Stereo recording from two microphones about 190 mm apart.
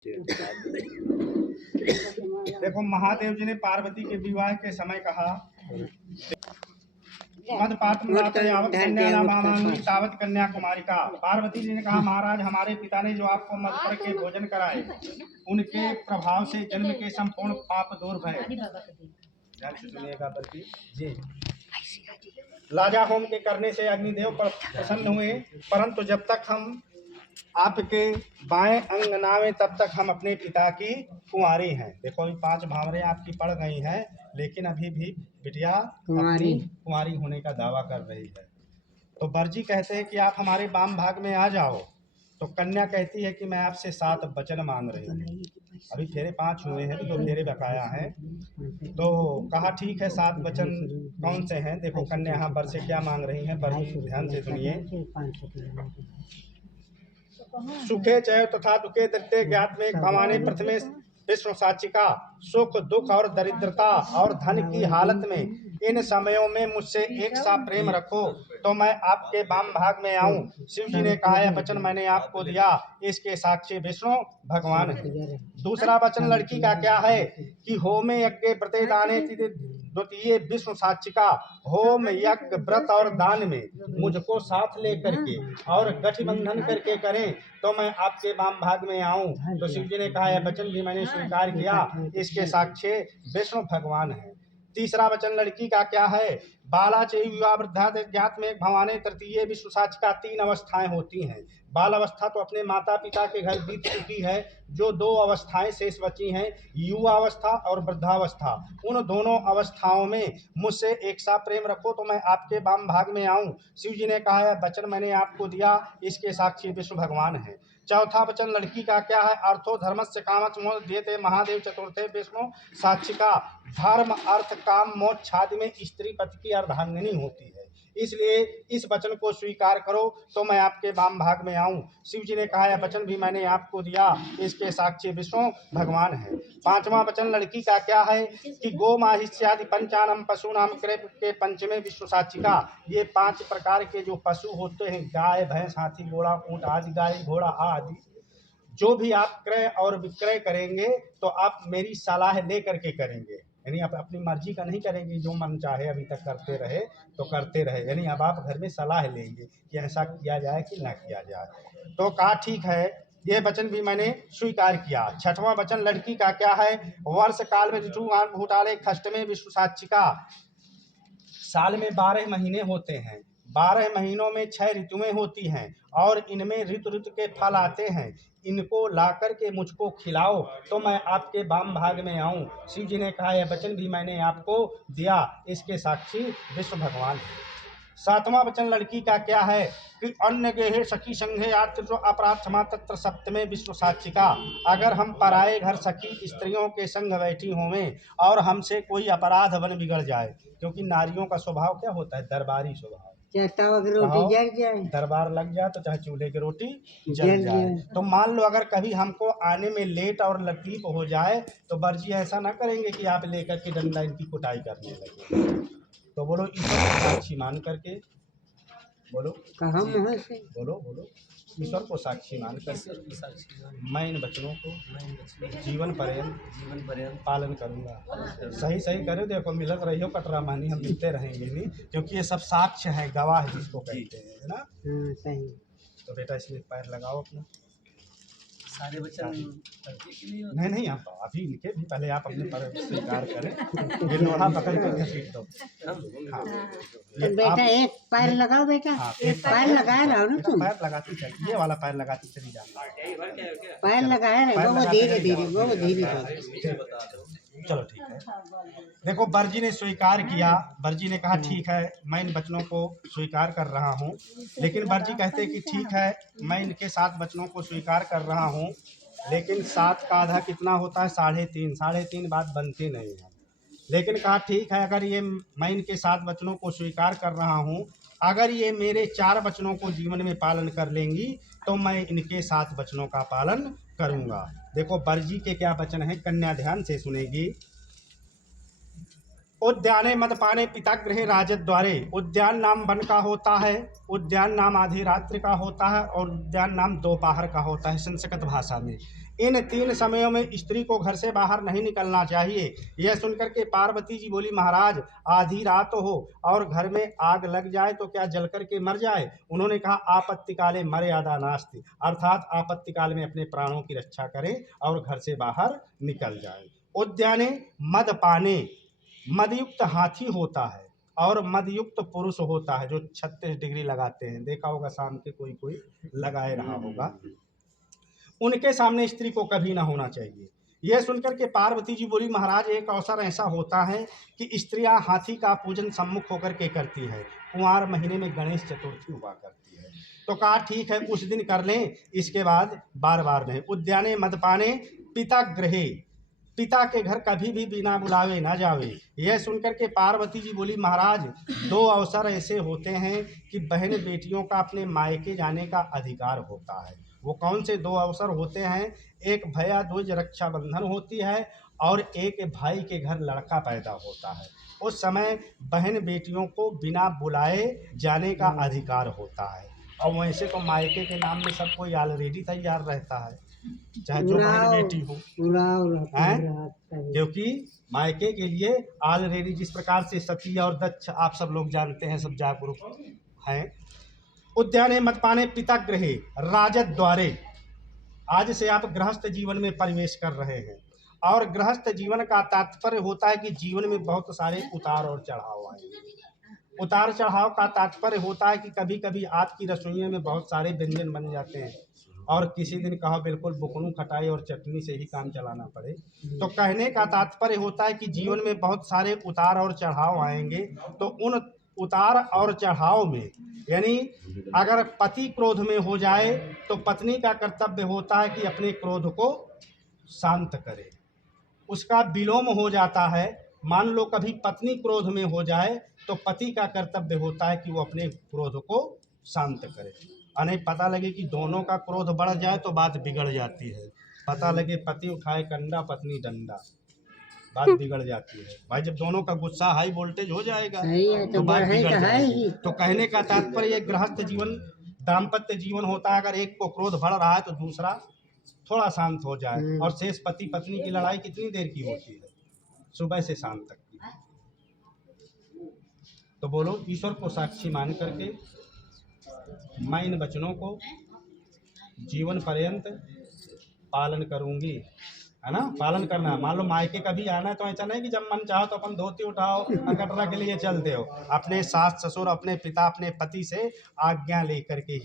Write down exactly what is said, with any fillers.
देखो महादेव जी ने पार्वती के विवाह के समय कहा, तावत कन्या कुमारी का। पार्वती जी ने कहा महाराज हमारे पिता ने जो आपको मद पर के भोजन कराए उनके प्रभाव से जन्म के संपूर्ण पाप दूर भये। ध्यान से सुनिएगा बल्कि जी। लाजा होम के करने से अग्निदेव प्रसन्न हुए, परंतु जब तक हम आपके बाएं अंग नावे तब तक हम अपने पिता की कुंवारी हैं। देखो अभी पांच भावरें आपकी पड़ गई हैं, लेकिन अभी भी बिटिया कुंवारी कुंवारी होने का दावा कर रही है। तो बरजी कहते हैं कि आप हमारे वाम भाग में आ जाओ। तो कन्या कहती है कि मैं आपसे सात वचन मांग रही हूँ। अभी फेरे पांच हुए हैं, तो फेरे बकाया हैं। तो कहा ठीक है, सात वचन कौन से हैं? देखो कन्या यहाँ बर से क्या मांग रही है, बरजी ध्यान से सुनिए। सुखे चय तथा दुखे दरिद्र ज्ञात में भवानी प्रथमे विष्णु साचिका। सुख दुख और दरिद्रता और धन की हालत में इन समयों में मुझसे एक सा प्रेम रखो तो मैं आपके वाम भाग में आऊं। शिव जी ने कहा है वचन मैंने आपको दिया, इसके साक्षी विष्णु भगवान है। दूसरा वचन लड़की का क्या है कि होमे यज्ञ व्रते दाने द्वितीय विष्णु साक्षिका। होम यज्ञ व्रत और दान में मुझको साथ लेकर के और गठबंधन करके करें तो मैं आपके वाम भाग में आऊं। तो शिव जी ने कहा है वचन भी मैंने स्वीकार किया, इसके साक्षी विष्णु भगवान है। तीसरा वचन लड़की का क्या है? बाला चे युवा वृद्धा ज्ञात में भवानी तृतीय विष्णु साक्षिका। तीन अवस्थाएं होती हैं। बाल अवस्था तो अपने माता पिता के घर बीत चुकी है, जो दो अवस्थाएं शेष बची हैं, युवा अवस्था और वृद्धावस्था। उन दोनों अवस्थाओं में मुझसे एक सा प्रेम रखो तो मैं आपके वाम भाग में आऊं। शिव जी ने कहा है वचन मैंने आपको दिया, इसके साक्षी विष्णु भगवान है। चौथा वचन लड़की का क्या है? अर्थो धर्मस्य कामच मोक्ष देते महादेव चतुर्थे विष्णु साक्षिका। धर्म अर्थ काम मोक्ष आदि में स्त्री पति की अर्धांगिनी होती है, इसलिए इस वचन को स्वीकार करो तो मैं आपके वाम भाग में आऊं। शिव जी ने कहा है वचन भी मैंने आपको दिया, इसके साक्षी विष्णु भगवान है। पांचवा वचन लड़की का क्या है कि गो माहिष्यादि पंचानम पशु नाम के पंचमे विष्णु साक्षिका। ये पांच प्रकार के जो पशु होते हैं, गाय भैंस हाथी घोड़ा ऊंट आदि, गाय घोड़ा आदि, जो भी आप क्रय और विक्रय करेंगे तो आप मेरी सलाह ले करके करेंगे, यानी आप अपनी मर्जी का नहीं करेंगे जो मन चाहे अभी तक करते रहे तो करते रहे, यानी अब आप घर में सलाह लेंगे कि ऐसा किया जाए कि ना किया जाए। तो कहा ठीक है, ये वचन भी मैंने स्वीकार किया। छठवां वचन लड़की का क्या है? वर्ष काल में ऋतु भूटाले खष्टमे विष्णु साक्षिका। साल में बारह महीने होते हैं, बारह महीनों में छह ऋतुएं होती हैं और इनमें ऋतु ऋतु के फल आते हैं। इनको लाकर के मुझको खिलाओ तो मैं आपके वाम भाग में आऊं। शिव जी ने कहा यह वचन भी मैंने आपको दिया, इसके साक्षी विष्णु भगवान। सातवां वचन लड़की का क्या है कि अन्य गेहे सखी संघे आत्र अपराध क्षमा तत्र सप्तमे विष्णु साक्षिका। अगर हम पराए घर सखी स्त्रियों के संग बैठी होवें और हमसे कोई अपराध बन बिगड़ जाए, क्योंकि नारियों का स्वभाव क्या होता है? दरबारी स्वभाव। रोटी जल जाए, दरबार लग जाए तो चाहे चूल्हे की रोटी जल जाए। तो मान लो अगर कभी हमको आने में लेट और लतीफ हो जाए तो बरजी ऐसा ना करेंगे कि आप लेकर के डंडा इनकी कुटाई करने लगे। तो बोलो ईश्वर को साक्षी मान करके बोलो कहाँ से बोलो बोलो ईश्वर को साक्षी मान करके मैं इन बच्चों को जीवन पर्यंत जीवन पर्यंत पालन करूंगा। सही सही करे, देखो मिलत रही हो कटरा मानी, हम मिलते रहेंगे नहीं, क्योंकि ये सब साक्ष्य है, गवाह जिसको कहते हैं ना। सही। तो बेटा इसमें पैर लगाओ अपना। सारे वचन के लिए नहीं नहीं आप अभी लिखे भी पहले आप अपने पर स्वीकार करें फिर लोहा पकड़ कर घसीट दो। बेटा एक पैर लगाओ बेटा एक पैर लगाए रहो ना तुम पैर लगाती चलिए ये वाला पैर लगाती चली जाना पैर लगाए रहो वो धीरे धीरे वो धीरे धीरे चलो ठीक है। देखो बरजी ने स्वीकार किया बरजी ने कहा ठीक है मैं इन वचनों को स्वीकार कर रहा हूँ लेकिन बरजी कहते कि ठीक है मैं इनके सात वचनों को स्वीकार कर रहा हूँ लेकिन सात का आधा कितना होता है साढ़े तीन साढ़े तीन बात बनती नहीं है। लेकिन कहा ठीक है अगर ये मैं इनके सात वचनों को स्वीकार कर रहा हूँ अगर ये मेरे चार वचनों को जीवन में पालन कर लेंगी तो मैं इनके सात वचनों का पालन करूँगा। देखो बरजी के क्या वचन है कन्या ध्यान से सुनेगी। उद्याने मद पाने पिता गृह राजत द्वारे उद्यान नाम वन का होता है उद्यान नाम आधी रात्रि का होता है और उद्यान नाम दोपहर का होता है संस्कृत भाषा में। इन तीन समयों में स्त्री को घर से बाहर नहीं निकलना चाहिए। यह सुनकर के पार्वती जी बोली महाराज आधी रात हो और घर में आग लग जाए तो क्या जल कर के मर जाए। उन्होंने कहा आपत्ति काले मर्यादा नास्ति अर्थात आपत्ति काल में अपने प्राणों की रक्षा करें और घर से बाहर निकल जाए। उद्याने मद पाने मदयुक्त हाथी होता है और मदयुक्त पुरुष होता है जो छत्तीस डिग्री लगाते हैं देखा होगा शाम के कोई कोई लगाए रहा होगा उनके सामने स्त्री को कभी ना होना चाहिए। यह सुनकर के पार्वती जी बोली महाराज एक अवसर ऐसा होता है कि स्त्रियां हाथी का पूजन सम्मुख होकर के करती है कुंवार महीने में गणेश चतुर्थी हुआ करती है तो कहा ठीक है उस दिन कर लें इसके बाद बार बार नहीं। उद्याने मदपाने पिता गृहे पिता के घर कभी भी बिना बुलावे ना जावे। यह सुनकर के पार्वती जी बोली महाराज दो अवसर ऐसे होते हैं कि बहन बेटियों का अपने मायके जाने का अधिकार होता है। वो कौन से दो अवसर होते हैं एक भैया दूज रक्षाबंधन होती है और एक भाई के घर लड़का पैदा होता है। उस समय बहन बेटियों को बिना बुलाए जाने का अधिकार होता है और वैसे तो मायके के नाम में सब कोई ऑलरेडी तैयार रहता है चाहे जो बहन बेटी हो क्योंकि मायके के लिए ऑलरेडी जिस प्रकार से सती और दक्ष आप सब लोग जानते हैं सब जागरूक हैं। उद्याने मत पाने पिता गृहे राजत द्वारे आज से आप गृहस्थ जीवन में प्रवेश कर रहे हैं और गृहस्थ जीवन का तात्पर्य होता है कि जीवन में बहुत सारे उतार और चढ़ाव आए। उतार चढ़ाव का तात्पर्य होता है कि कभी कभी आपकी रसोइयों में बहुत सारे व्यंजन बन जाते हैं और किसी दिन कहो बिल्कुल बुकनू खटाई और चटनी से ही काम चलाना पड़े। तो कहने का तात्पर्य होता है कि जीवन में बहुत सारे उतार और चढ़ाव आएंगे तो उन उतार और चढ़ाव में यानी अगर पति क्रोध में हो जाए तो पत्नी का कर्तव्य होता है कि अपने क्रोध को शांत करे। उसका विलोम हो जाता है मान लो कभी पत्नी क्रोध में हो जाए तो पति का कर्तव्य होता है कि वो अपने क्रोध को शांत करे। अने पता लगे कि दोनों का क्रोध बढ़ जाए तो बात बिगड़ जाती है। पता लगे पति उठाए कंडा पत्नी डंडा बात बिगड़ जाती है। भाई जब दोनों का गुस्सा हाई वोल्टेज हो जाएगा तो, तो बात बिगड़ जाएगी। तो कहने का तात्पर्य गृहस्थ जीवन दाम्पत्य जीवन होता है अगर एक को क्रोध बढ़ रहा है तो दूसरा थोड़ा शांत हो जाए। और शेष पति पत्नी की लड़ाई कितनी देर की होती है सुबह से शाम तक की। तो बोलो ईश्वर को साक्षी मान करके मैं इन वचनों को जीवन पर्यंत पालन करूंगी है ना। पालन करना मान लो मायके कभी आना है तो ऐसा नहीं कि जब मन चाहो तो अपन धोती उठाओ कटरा के लिए चलते हो। अपने सास ससुर अपने पिता अपने पति से आज्ञा लेकर के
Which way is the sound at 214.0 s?
25° right (ahead or behind).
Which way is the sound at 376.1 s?
25° right (ahead or behind).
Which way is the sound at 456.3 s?
20° right (ahead or behind).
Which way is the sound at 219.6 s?
65° left (ahead or behind).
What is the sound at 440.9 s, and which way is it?
Speech, 70° left (ahead or behind).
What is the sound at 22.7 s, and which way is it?
A man's voice, 25° right (ahead or behind).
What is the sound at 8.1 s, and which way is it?
Cough, 60° right (ahead or behind).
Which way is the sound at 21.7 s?
15° left (ahead or behind).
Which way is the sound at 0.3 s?
65° right (ahead or behind).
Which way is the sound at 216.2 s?
20° right (ahead or behind).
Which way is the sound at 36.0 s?
65° left (ahead or behind).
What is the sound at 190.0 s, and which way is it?
Speech, 25° right (ahead or behind).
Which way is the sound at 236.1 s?
20° right (ahead or behind).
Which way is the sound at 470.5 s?
25° right (ahead or behind).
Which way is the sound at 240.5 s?
20° right (ahead or behind).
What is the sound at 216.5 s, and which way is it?
Speech, centre (ahead or behind).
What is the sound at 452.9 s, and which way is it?
A man's voice, 25° right (ahead or behind).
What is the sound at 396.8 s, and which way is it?
Speech, 25° right (ahead or behind).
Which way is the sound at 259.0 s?
25° right (ahead or behind).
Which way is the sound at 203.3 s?
65° left (ahead or behind).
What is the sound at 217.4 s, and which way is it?
A man's voice, 25° right (ahead or behind).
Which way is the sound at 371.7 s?
25° right (ahead or behind).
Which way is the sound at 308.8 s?
20° right (ahead or behind).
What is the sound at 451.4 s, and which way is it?
A man's voice, 25° right (ahead or behind).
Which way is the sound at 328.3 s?
20° right (ahead or behind).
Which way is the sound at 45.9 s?
40° right (ahead or behind).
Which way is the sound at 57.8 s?
40° right (ahead or behind).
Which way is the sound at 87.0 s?
20° right (ahead or behind).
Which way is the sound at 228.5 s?
25° right (ahead or behind).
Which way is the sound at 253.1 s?
15° left (ahead or behind).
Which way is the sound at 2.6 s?
40° right (ahead or behind).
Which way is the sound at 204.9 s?
20° right (ahead or behind).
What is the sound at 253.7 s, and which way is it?
Speech, 65° left (ahead or behind).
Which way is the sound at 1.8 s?
65° right (ahead or behind).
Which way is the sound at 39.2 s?
45° right (ahead or behind).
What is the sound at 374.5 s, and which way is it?
Speech, 25° right (ahead or behind).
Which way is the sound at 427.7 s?
25° right (ahead or behind).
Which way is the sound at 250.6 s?
20° right (ahead or behind).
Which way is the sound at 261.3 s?
30° right (ahead or behind).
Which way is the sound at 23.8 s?
30° right (ahead or behind).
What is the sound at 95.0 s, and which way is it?
A man's voice, 20° right (ahead or behind).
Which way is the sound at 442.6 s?
25° right (ahead or behind).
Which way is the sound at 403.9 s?
25° right (ahead or behind).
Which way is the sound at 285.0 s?
25° right (ahead or behind).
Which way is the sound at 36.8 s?
40° right (ahead or behind).